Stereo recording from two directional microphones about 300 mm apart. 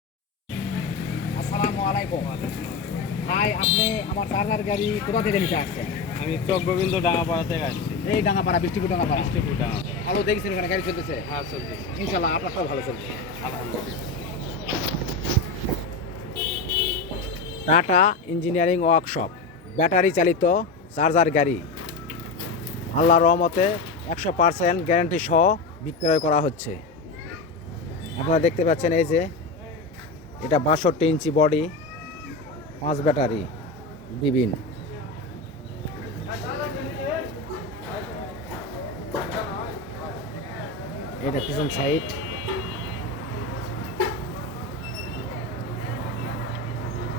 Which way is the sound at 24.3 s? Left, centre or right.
Left.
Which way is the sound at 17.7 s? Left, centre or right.
Left.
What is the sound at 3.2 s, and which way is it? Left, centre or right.
Speech, left.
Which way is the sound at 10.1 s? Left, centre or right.
Left.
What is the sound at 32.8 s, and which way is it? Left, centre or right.
Speech, centre.